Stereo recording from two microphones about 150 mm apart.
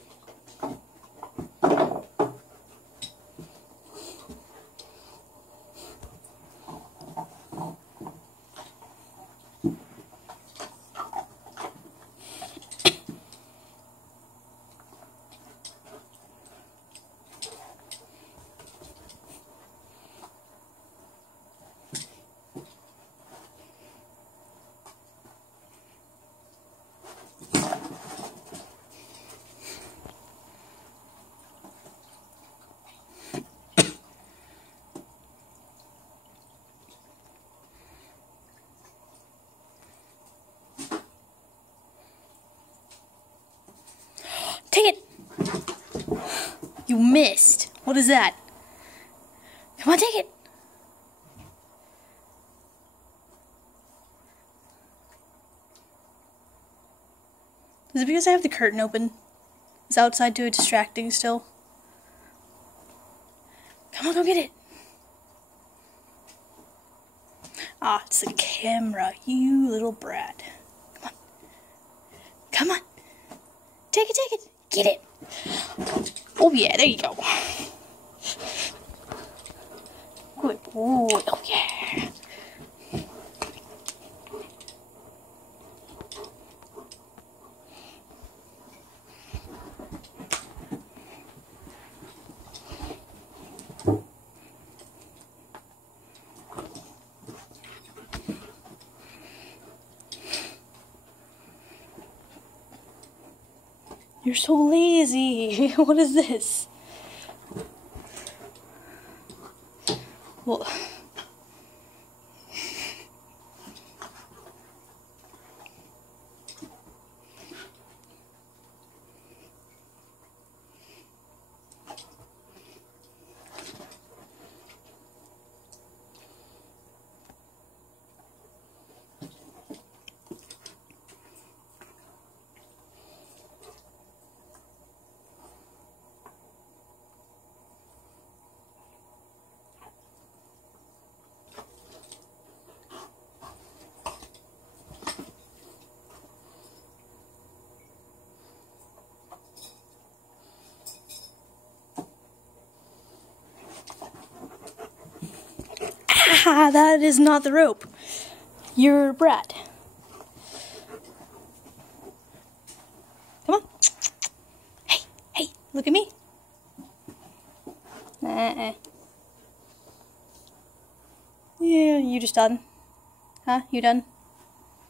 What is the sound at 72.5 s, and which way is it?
Speech, 20° right (ahead or behind).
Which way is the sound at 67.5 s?
10° right (ahead or behind).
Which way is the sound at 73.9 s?
20° right (ahead or behind).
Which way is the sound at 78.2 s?
10° right (ahead or behind).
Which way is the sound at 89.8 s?
10° left (ahead or behind).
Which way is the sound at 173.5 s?
5° right (ahead or behind).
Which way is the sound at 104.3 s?
5° right (ahead or behind).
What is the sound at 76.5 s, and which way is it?
A woman's voice, 15° right (ahead or behind).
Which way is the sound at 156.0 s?
10° right (ahead or behind).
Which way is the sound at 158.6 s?
10° right (ahead or behind).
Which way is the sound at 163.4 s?
5° right (ahead or behind).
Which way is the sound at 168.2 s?
10° right (ahead or behind).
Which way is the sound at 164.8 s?
10° right (ahead or behind).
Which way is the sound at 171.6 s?
10° right (ahead or behind).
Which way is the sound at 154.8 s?
Centre (ahead or behind).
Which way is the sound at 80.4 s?
15° right (ahead or behind).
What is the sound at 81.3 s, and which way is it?
Whispering, 15° right (ahead or behind).